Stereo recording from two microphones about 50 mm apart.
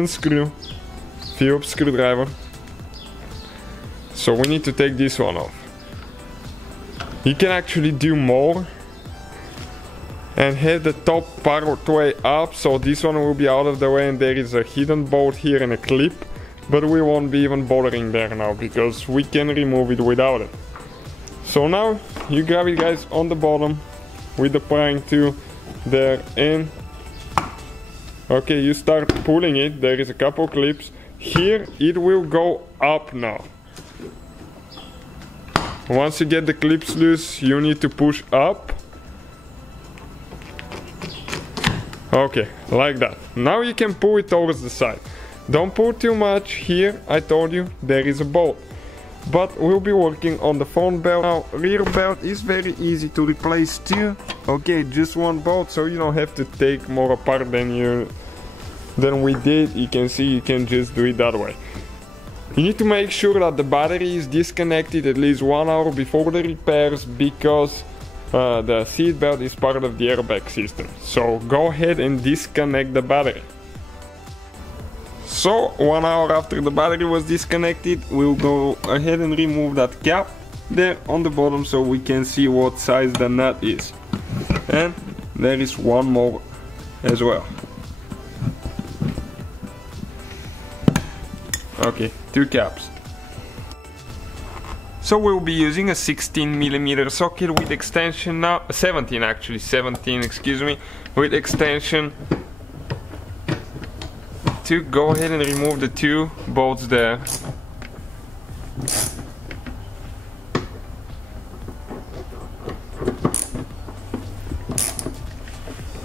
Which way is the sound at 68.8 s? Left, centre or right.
Left.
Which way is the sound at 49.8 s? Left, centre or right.
Centre.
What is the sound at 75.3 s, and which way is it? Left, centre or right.
A man's voice, centre.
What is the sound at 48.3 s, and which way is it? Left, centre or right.
Speech, centre.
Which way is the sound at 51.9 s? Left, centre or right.
Left.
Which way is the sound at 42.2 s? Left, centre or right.
Centre.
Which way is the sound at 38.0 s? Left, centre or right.
Left.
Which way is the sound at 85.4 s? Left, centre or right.
Right.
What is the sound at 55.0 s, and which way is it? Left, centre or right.
Speech, left.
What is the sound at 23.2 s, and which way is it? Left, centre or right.
Speech, centre.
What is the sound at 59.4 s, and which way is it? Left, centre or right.
Speech, left.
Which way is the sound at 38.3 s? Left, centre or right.
Centre.